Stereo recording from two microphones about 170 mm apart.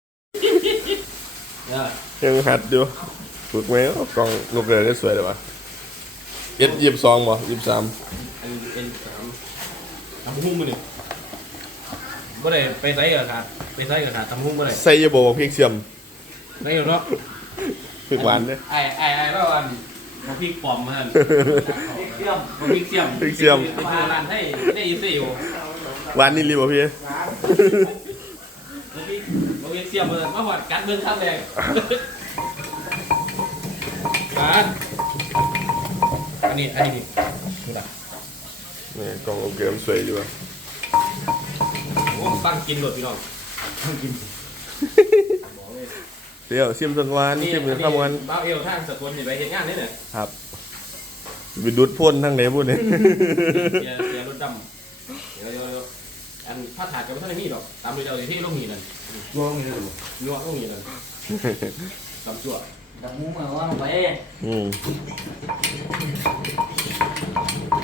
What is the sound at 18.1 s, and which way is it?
Speech, 25° right (ahead or behind).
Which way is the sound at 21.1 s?
20° right (ahead or behind).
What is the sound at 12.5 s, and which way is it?
Speech, 70° right (ahead or behind).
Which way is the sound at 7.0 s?
30° right (ahead or behind).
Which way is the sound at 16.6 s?
60° right (ahead or behind).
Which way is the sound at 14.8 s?
5° right (ahead or behind).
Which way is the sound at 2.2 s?
20° right (ahead or behind).